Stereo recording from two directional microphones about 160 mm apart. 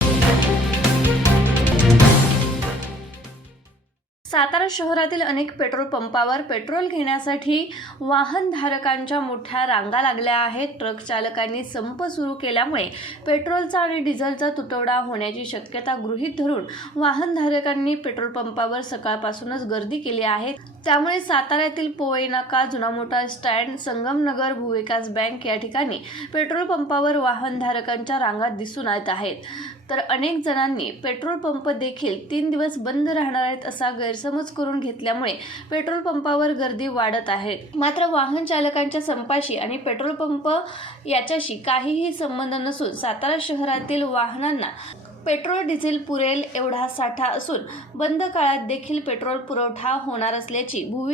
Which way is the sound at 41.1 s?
30° left (ahead or behind).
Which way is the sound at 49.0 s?
40° left (ahead or behind).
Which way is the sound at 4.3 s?
30° left (ahead or behind).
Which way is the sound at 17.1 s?
30° left (ahead or behind).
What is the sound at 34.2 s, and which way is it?
A woman's voice, 30° left (ahead or behind).